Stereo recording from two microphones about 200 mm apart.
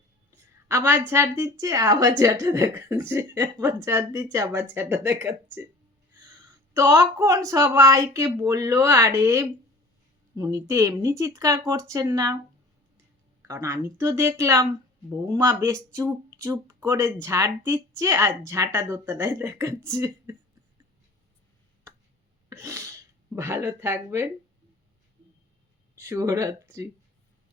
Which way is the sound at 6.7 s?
15° right (ahead or behind).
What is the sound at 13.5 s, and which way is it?
A woman's voice, 15° right (ahead or behind).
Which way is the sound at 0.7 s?
15° right (ahead or behind).